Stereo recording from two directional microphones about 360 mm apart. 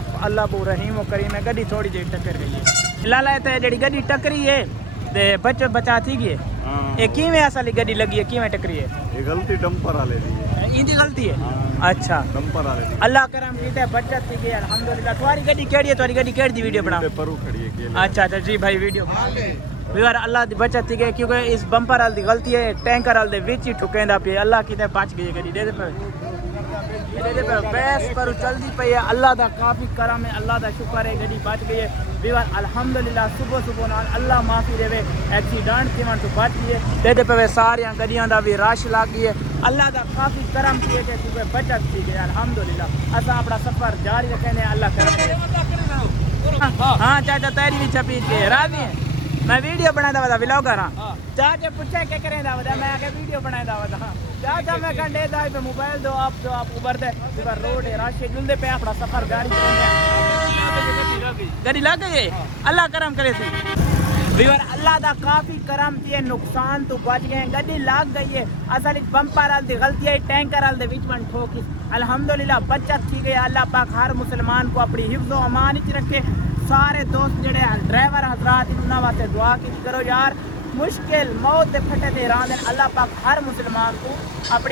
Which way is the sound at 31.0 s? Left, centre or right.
Centre.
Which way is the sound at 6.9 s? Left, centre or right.
Centre.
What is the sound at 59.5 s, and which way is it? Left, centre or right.
Vehicle, left.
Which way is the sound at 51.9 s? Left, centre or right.
Centre.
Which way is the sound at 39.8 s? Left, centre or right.
Left.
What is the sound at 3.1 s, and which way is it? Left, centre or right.
Speech, centre.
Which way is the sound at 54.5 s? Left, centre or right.
Centre.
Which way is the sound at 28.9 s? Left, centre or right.
Centre.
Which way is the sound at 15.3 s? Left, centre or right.
Centre.